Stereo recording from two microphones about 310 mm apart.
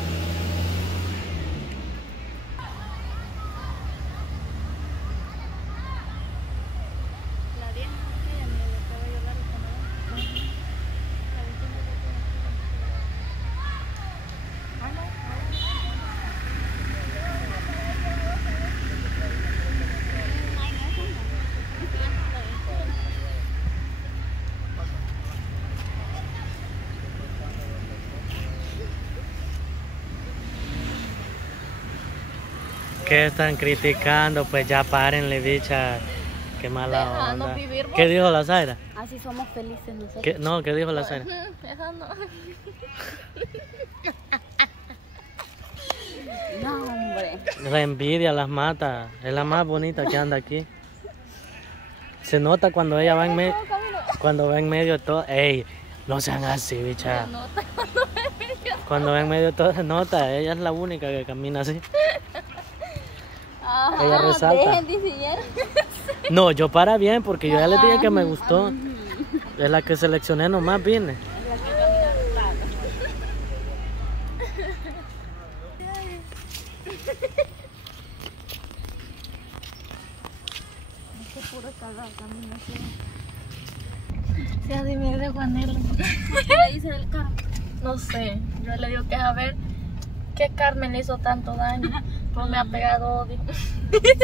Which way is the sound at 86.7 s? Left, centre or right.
Centre.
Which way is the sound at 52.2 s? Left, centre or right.
Centre.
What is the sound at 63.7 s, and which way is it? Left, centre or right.
Speech, centre.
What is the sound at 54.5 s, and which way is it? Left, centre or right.
Speech, centre.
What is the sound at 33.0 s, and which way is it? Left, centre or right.
Speech, centre.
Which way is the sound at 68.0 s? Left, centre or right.
Centre.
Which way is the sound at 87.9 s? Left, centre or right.
Centre.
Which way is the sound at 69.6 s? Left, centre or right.
Centre.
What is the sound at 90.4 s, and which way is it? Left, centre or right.
Speech, centre.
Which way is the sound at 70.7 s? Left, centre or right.
Centre.